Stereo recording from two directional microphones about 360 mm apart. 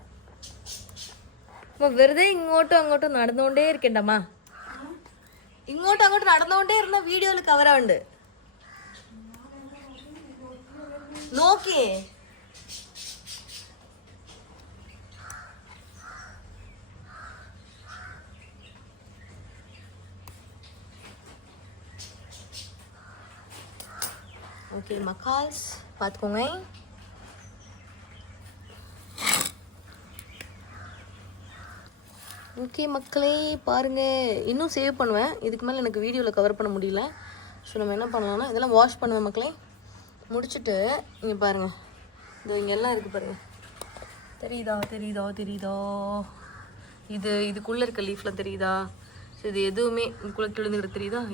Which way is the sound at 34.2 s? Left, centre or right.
Centre.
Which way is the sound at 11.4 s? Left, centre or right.
Centre.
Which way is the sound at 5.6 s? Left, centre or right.
Centre.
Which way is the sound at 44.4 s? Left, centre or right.
Centre.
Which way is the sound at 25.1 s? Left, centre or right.
Centre.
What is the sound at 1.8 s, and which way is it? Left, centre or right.
A woman's voice, left.